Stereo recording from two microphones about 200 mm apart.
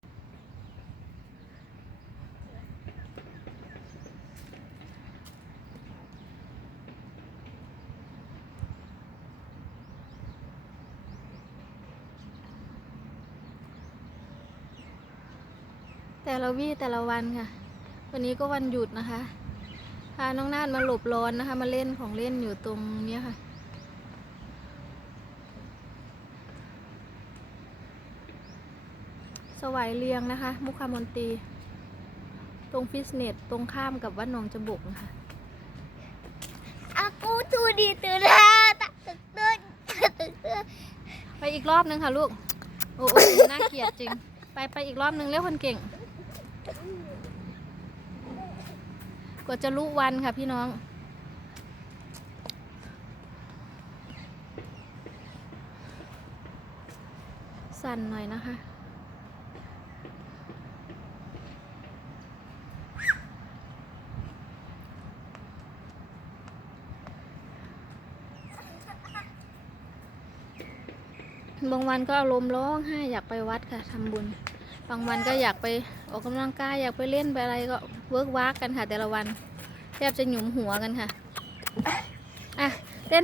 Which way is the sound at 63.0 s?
5° right (ahead or behind).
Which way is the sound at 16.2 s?
Centre (ahead or behind).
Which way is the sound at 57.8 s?
Centre (ahead or behind).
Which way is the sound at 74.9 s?
Centre (ahead or behind).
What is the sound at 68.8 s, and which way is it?
Hubbub, 10° left (ahead or behind).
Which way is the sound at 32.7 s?
10° left (ahead or behind).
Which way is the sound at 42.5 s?
15° left (ahead or behind).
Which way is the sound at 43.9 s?
5° left (ahead or behind).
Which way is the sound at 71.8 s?
5° right (ahead or behind).